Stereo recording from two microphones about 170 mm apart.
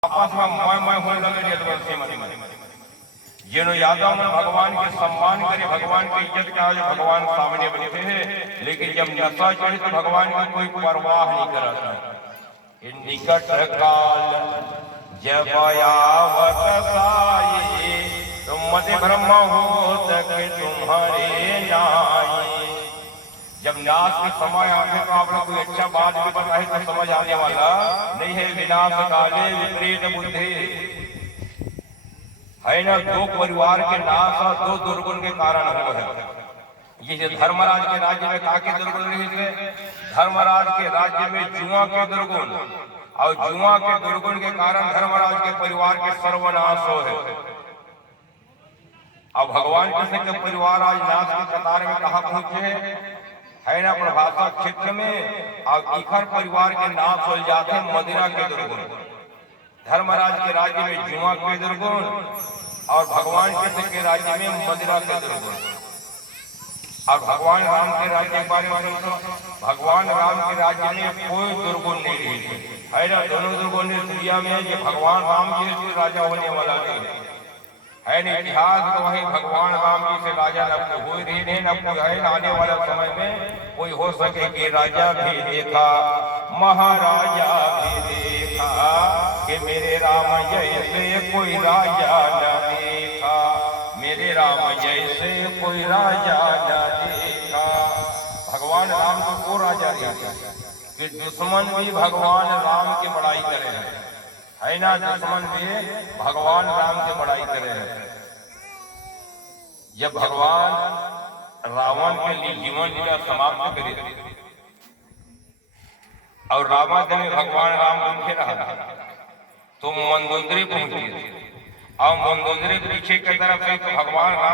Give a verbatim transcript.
आपस में मोय मोय होने लगे जिन्हों यादव में भगवान के सम्मान करे, भगवान की इज्जत करे, भगवान सामने बैठे हैं, लेकिन जब नशा चढ़े तो भगवान की कोई परवाह नहीं करता। निकट काल जब आवत साई, तुम मत ब्रह्म होत के तुम्हारे नाई। जब नाश के समय आगे तो आप लोग कोई अच्छा बात भी बताए तो समझ आने वाला नहीं है। विनाश काले विपरीत बुद्धि है ना, दो परिवार के नाश और दो दुर्गुण के कारण हो है। ये धर्मराज के राज्य में काके दुर्गुण रहे थे? धर्मराज के राज्य में जुआ के दुर्गुण, और जुआ के दुर्गुण के कारण धर्मराज के परिवार के सर्वनाश हो है। अब भगवान कृष्ण के परिवार आज नाश के कतार में कहा पहुंचे हैं है ना, प्रभाषा क्षेत्र में। और इखर परिवार के नाश हो जाते हैं मदिरा के दुर्गुण, धर्मराज के राज्य में जुआ के दुर्गुण, और भगवान कृष्ण के राज्य में मदिरा के दुर्गुण। और भगवान राम के राज्य के बारे में तो भगवान राम के राज्य में कोई दुर्गुण नहीं है ना। दोनों दुर्गुण दुनिया में ये भगवान राम जी से राजा होने वाला नहीं है ना। इतिहास तो वही भगवान राम जी से राजा न कोई रही नहीं, न कोई है। आने वाला समय में कोई हो सके कि राजा भी देखा, महाराजा भी देखा कि मेरे राम जैसे कोई राजा न देखा, मेरे राम जैसे कोई राजा न देखा। भगवान राम को को राजा देखा कि दुश्मन भी भगवान राम की बड़ाई करे हैं है ना। दुश्मन भी भगवान राम की बड़ाई करे हैं। जब भगवान रावण के लिए जीवन लीला समाप्त करे और रावण में भगवान राम उनके रहा तो मंदोदरी पहुंचे, और मंदोदरी पीछे की तरफ से तो भगवान राम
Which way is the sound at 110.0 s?
20° left (ahead or behind).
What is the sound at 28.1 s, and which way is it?
A man's voice, 50° left (ahead or behind).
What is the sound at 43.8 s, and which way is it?
A man's voice, 50° left (ahead or behind).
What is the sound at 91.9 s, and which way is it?
Music, 25° left (ahead or behind).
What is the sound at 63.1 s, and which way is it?
A man's voice, 50° left (ahead or behind).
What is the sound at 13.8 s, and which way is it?
Mantra, 30° left (ahead or behind).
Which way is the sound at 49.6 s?
55° left (ahead or behind).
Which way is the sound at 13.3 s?
40° left (ahead or behind).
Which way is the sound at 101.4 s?
20° left (ahead or behind).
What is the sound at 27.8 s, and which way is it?
Speech, 25° left (ahead or behind).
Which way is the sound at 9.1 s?
50° left (ahead or behind).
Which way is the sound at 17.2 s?
50° left (ahead or behind).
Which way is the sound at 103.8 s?
20° left (ahead or behind).